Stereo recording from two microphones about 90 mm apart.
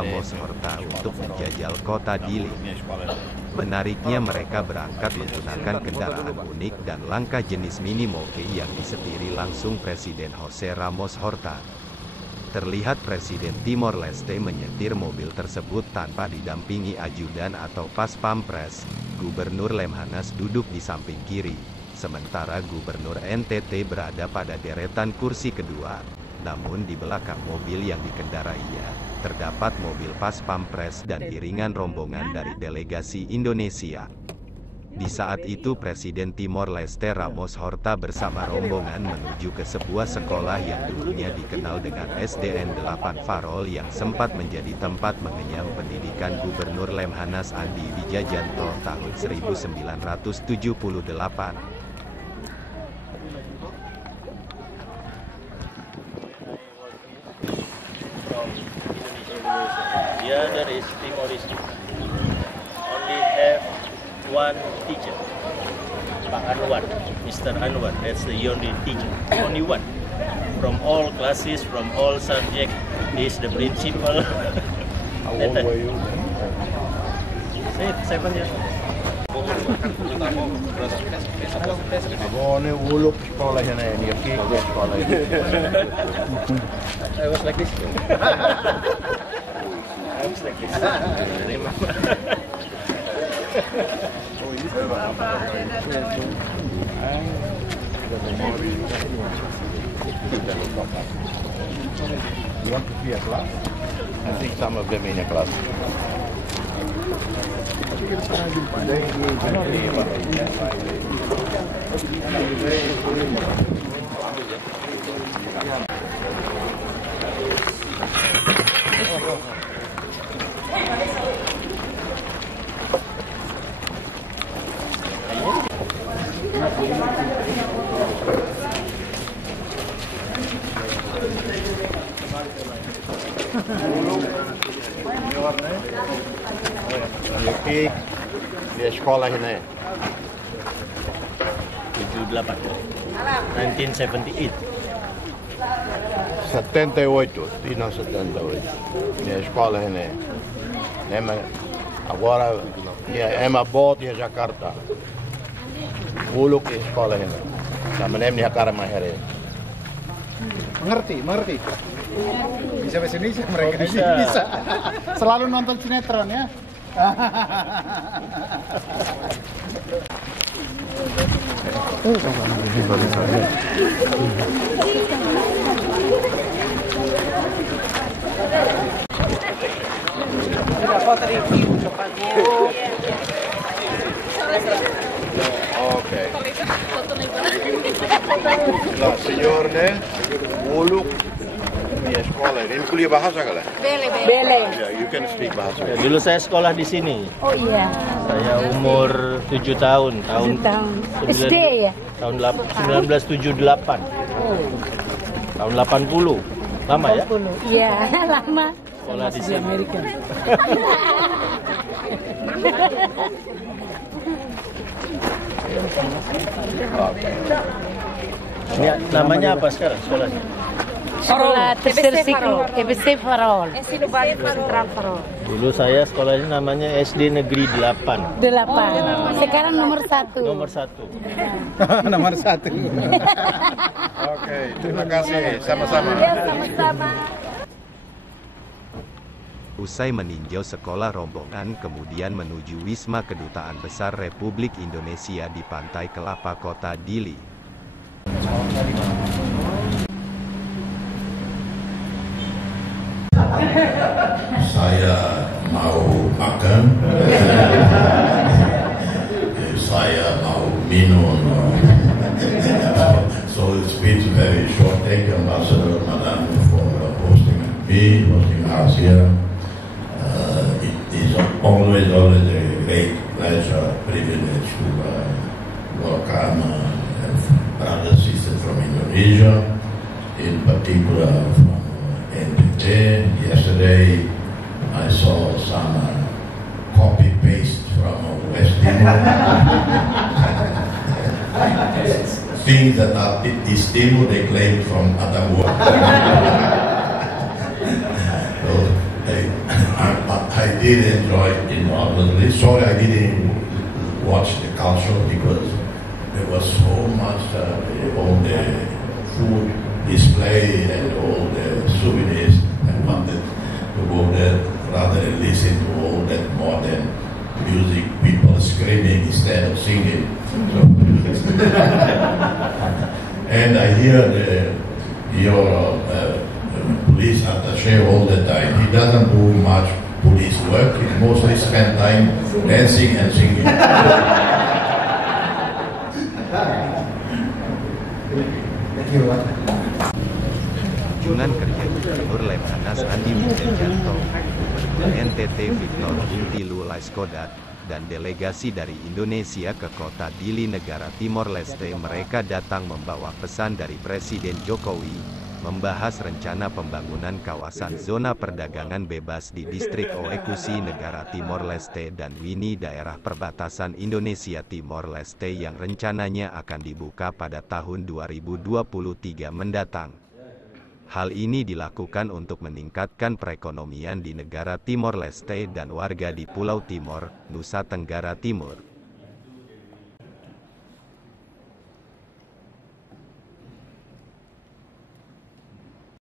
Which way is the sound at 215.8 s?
25° right (ahead or behind).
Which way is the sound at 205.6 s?
20° right (ahead or behind).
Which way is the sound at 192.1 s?
20° right (ahead or behind).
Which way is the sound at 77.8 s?
15° left (ahead or behind).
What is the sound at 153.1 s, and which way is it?
Speech, 15° right (ahead or behind).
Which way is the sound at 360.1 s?
20° left (ahead or behind).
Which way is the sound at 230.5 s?
10° right (ahead or behind).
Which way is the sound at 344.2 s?
20° left (ahead or behind).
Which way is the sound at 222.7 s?
5° right (ahead or behind).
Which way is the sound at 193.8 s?
15° right (ahead or behind).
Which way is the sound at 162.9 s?
15° left (ahead or behind).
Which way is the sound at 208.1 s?
45° right (ahead or behind).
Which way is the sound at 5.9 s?
25° right (ahead or behind).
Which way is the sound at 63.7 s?
20° left (ahead or behind).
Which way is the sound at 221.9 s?
15° right (ahead or behind).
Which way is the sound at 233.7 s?
30° right (ahead or behind).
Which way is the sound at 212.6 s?
50° right (ahead or behind).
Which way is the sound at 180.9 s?
20° right (ahead or behind).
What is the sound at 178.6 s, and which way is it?
Chatter, 20° left (ahead or behind).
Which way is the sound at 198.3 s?
20° right (ahead or behind).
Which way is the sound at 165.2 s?
20° right (ahead or behind).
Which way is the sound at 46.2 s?
25° right (ahead or behind).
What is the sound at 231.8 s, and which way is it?
Speech, 20° left (ahead or behind).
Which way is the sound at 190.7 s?
30° right (ahead or behind).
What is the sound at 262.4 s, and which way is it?
Music, 20° left (ahead or behind).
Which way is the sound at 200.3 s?
30° right (ahead or behind).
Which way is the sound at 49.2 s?
Centre (ahead or behind).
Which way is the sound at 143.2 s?
20° right (ahead or behind).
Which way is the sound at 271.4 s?
20° right (ahead or behind).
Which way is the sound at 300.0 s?
20° right (ahead or behind).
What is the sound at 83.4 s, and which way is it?
Speech, 20° right (ahead or behind).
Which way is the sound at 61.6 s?
20° left (ahead or behind).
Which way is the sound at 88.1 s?
20° right (ahead or behind).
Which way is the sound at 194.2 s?
25° right (ahead or behind).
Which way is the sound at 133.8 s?
20° right (ahead or behind).